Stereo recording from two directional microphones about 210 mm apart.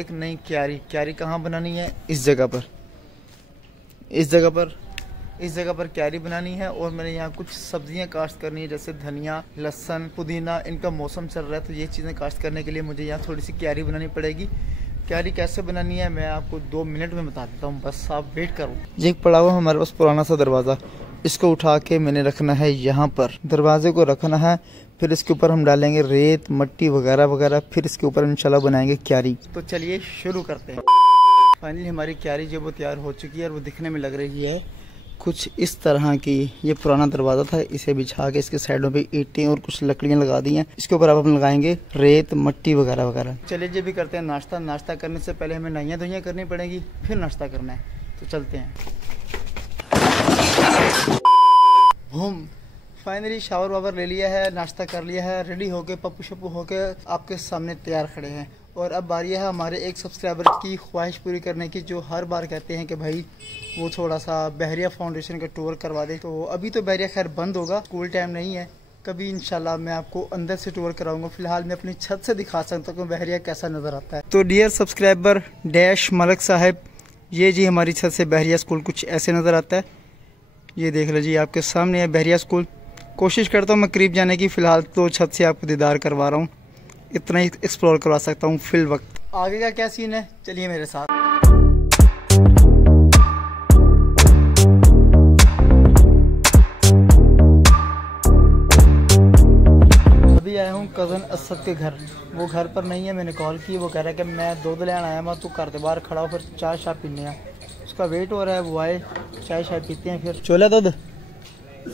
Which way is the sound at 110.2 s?
30° left (ahead or behind).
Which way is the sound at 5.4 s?
Centre (ahead or behind).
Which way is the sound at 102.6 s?
5° right (ahead or behind).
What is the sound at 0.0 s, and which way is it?
Speech, centre (ahead or behind).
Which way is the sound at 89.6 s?
10° left (ahead or behind).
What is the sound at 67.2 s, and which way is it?
Speech, 10° left (ahead or behind).